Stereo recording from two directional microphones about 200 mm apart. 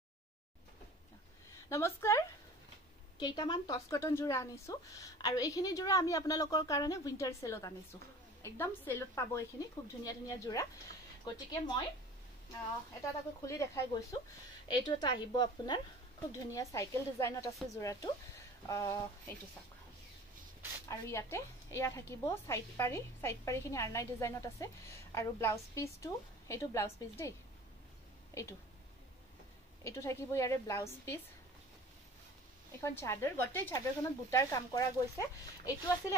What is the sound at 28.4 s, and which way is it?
A woman's voice, 15° left (ahead or behind).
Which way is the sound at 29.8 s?
15° left (ahead or behind).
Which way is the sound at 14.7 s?
20° left (ahead or behind).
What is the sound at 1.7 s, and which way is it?
Speech, 15° left (ahead or behind).